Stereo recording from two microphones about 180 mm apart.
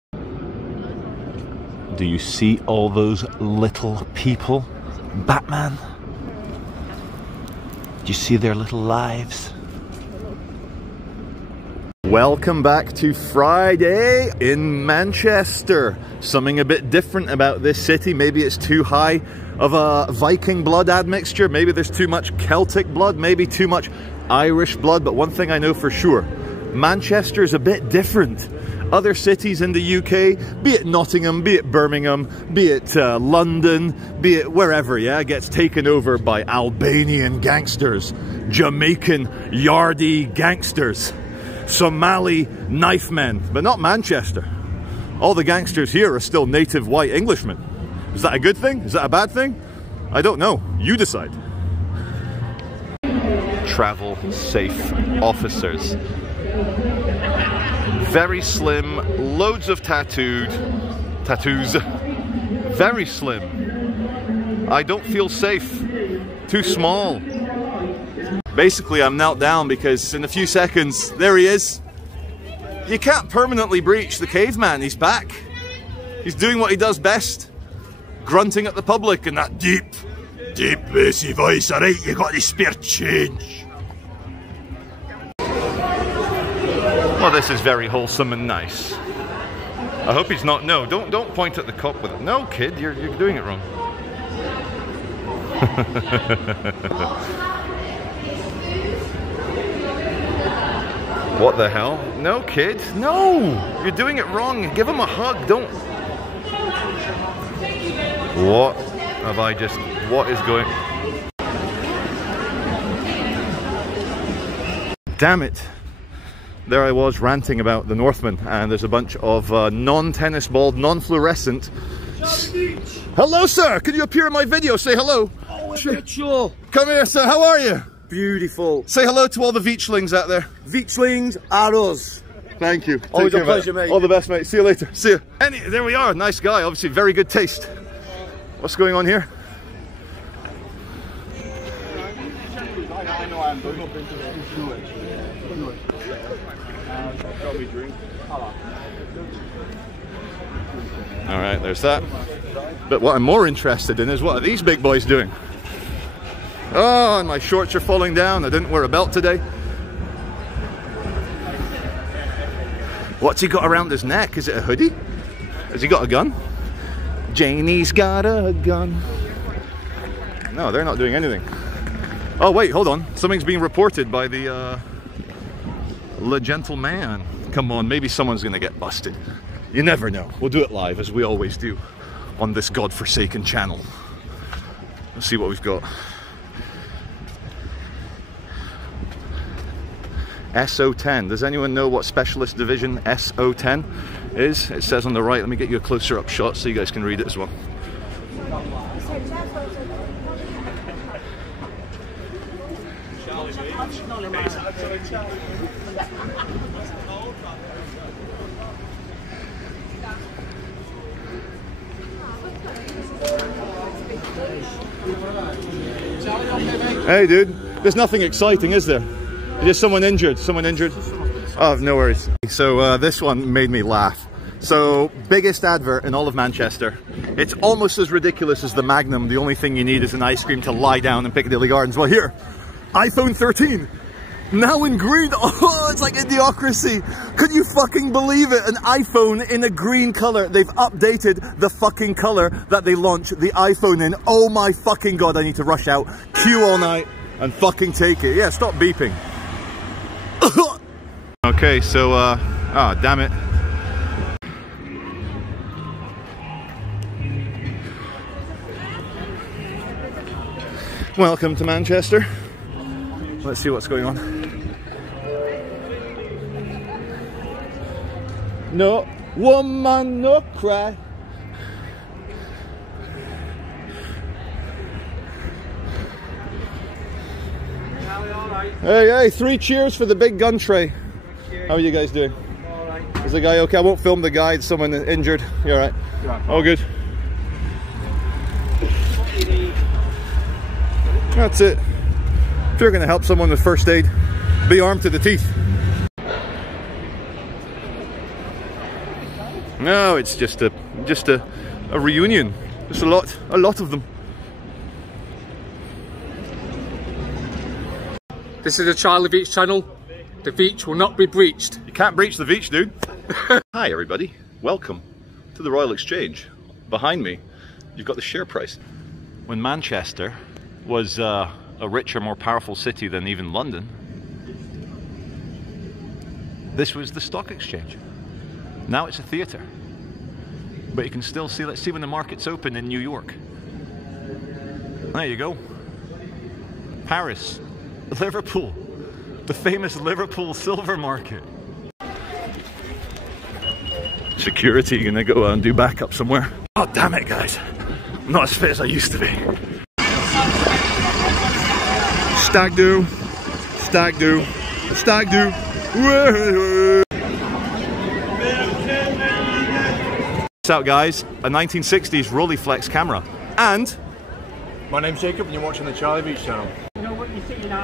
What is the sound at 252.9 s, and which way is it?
Speech, 5° right (ahead or behind).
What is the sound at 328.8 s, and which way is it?
Speech, 10° right (ahead or behind).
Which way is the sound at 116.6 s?
5° right (ahead or behind).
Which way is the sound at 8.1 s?
Centre (ahead or behind).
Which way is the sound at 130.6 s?
15° right (ahead or behind).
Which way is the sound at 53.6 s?
5° right (ahead or behind).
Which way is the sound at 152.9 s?
25° right (ahead or behind).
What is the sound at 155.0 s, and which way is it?
Speech, 10° right (ahead or behind).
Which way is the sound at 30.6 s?
25° right (ahead or behind).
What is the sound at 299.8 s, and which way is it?
Speech, 10° right (ahead or behind).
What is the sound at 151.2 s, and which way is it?
Speech, centre (ahead or behind).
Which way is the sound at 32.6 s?
25° right (ahead or behind).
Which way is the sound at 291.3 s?
15° right (ahead or behind).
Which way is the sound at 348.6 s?
25° right (ahead or behind).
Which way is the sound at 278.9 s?
25° right (ahead or behind).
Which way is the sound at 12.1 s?
15° right (ahead or behind).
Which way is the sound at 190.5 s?
20° right (ahead or behind).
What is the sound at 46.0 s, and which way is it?
Speech, 15° right (ahead or behind).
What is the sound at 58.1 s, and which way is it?
Speech, 5° right (ahead or behind).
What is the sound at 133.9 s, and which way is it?
Speech, 5° right (ahead or behind).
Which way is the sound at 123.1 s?
35° right (ahead or behind).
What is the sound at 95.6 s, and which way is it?
Speech, centre (ahead or behind).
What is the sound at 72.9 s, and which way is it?
Speech, 5° left (ahead or behind).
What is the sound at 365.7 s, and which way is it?
Speech, 10° right (ahead or behind).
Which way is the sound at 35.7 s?
10° left (ahead or behind).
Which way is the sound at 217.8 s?
25° right (ahead or behind).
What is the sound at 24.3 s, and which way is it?
Speech, 10° left (ahead or behind).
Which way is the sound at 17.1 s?
Centre (ahead or behind).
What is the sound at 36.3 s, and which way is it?
Speech, 5° right (ahead or behind).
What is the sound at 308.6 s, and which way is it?
Speech, 20° right (ahead or behind).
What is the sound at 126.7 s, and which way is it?
Speech, 10° left (ahead or behind).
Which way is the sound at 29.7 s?
10° right (ahead or behind).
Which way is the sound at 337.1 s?
10° right (ahead or behind).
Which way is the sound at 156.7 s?
10° right (ahead or behind).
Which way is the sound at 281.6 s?
35° right (ahead or behind).